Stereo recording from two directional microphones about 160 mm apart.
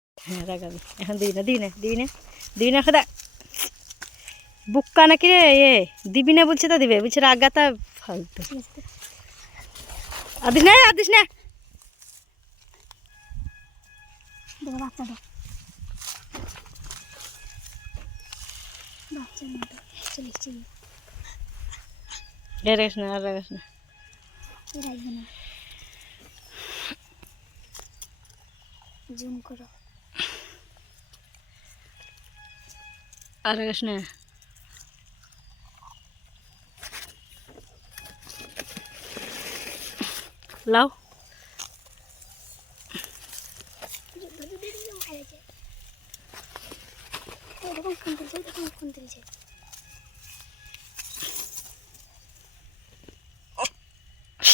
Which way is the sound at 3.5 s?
10° right (ahead or behind).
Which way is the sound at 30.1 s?
5° right (ahead or behind).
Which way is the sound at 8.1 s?
5° left (ahead or behind).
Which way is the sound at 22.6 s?
10° right (ahead or behind).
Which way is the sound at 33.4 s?
5° right (ahead or behind).